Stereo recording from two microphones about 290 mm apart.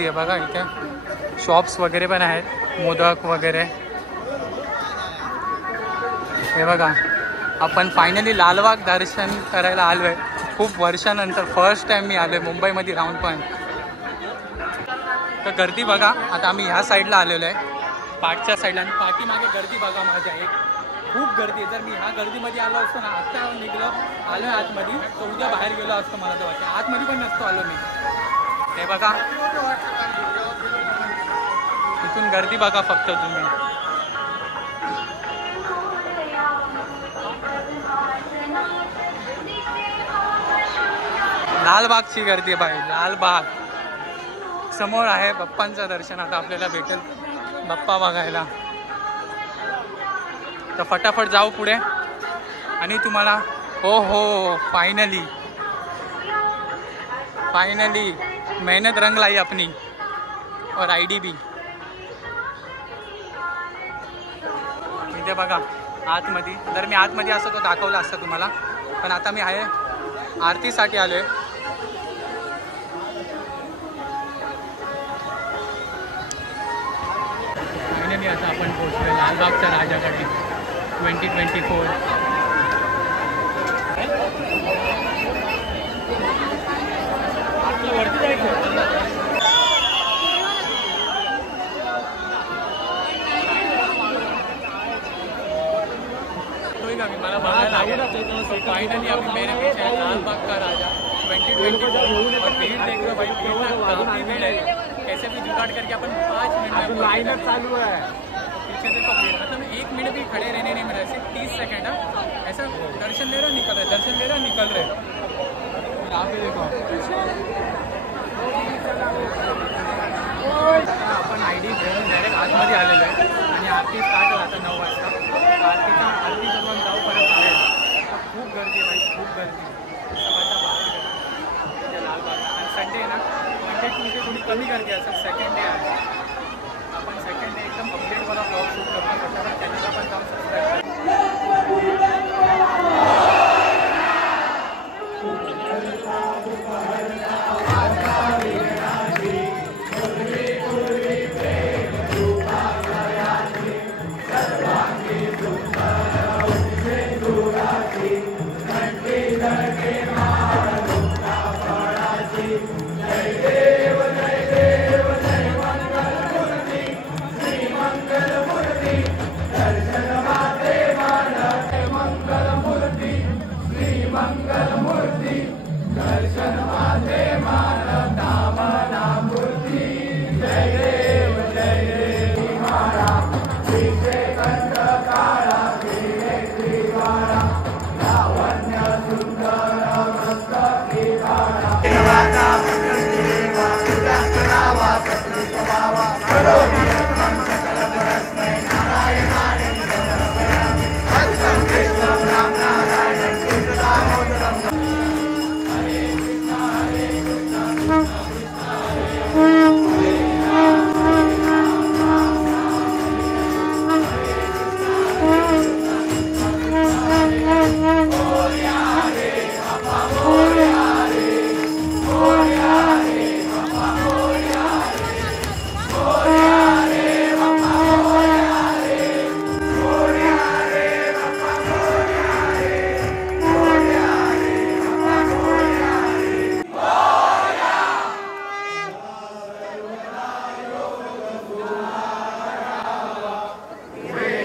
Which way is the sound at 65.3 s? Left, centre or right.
Centre.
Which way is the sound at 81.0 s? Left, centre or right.
Centre.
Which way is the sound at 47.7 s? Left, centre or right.
Centre.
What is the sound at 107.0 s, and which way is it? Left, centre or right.
Speech, centre.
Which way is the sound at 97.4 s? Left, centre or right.
Centre.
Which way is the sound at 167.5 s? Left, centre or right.
Centre.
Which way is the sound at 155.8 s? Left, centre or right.
Centre.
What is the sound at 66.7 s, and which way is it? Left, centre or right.
Speech, centre.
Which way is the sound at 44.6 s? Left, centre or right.
Centre.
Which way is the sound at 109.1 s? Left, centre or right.
Centre.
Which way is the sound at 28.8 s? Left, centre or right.
Centre.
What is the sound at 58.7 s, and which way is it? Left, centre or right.
A man's voice, centre.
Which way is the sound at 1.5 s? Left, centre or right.
Centre.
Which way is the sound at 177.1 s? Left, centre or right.
Centre.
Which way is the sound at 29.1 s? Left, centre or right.
Centre.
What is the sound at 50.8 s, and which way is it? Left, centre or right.
Speech, centre.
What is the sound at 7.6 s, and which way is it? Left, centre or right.
Speech, centre.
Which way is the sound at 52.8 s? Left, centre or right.
Centre.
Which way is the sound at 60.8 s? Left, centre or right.
Centre.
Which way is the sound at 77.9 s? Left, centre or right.
Centre.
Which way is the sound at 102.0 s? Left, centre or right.
Centre.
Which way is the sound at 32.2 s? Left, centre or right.
Centre.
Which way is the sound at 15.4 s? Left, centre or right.
Centre.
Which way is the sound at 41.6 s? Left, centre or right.
Centre.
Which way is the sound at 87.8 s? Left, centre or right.
Centre.